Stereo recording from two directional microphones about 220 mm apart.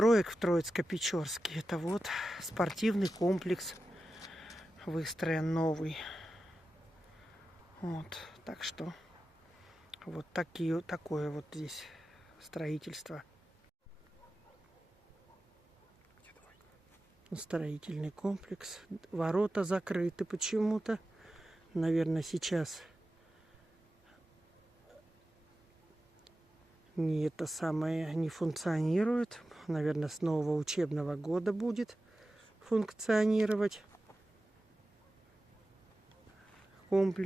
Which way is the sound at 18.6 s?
Centre (ahead or behind).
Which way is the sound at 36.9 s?
Centre (ahead or behind).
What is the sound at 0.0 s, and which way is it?
Speech, centre (ahead or behind).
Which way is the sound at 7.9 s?
Centre (ahead or behind).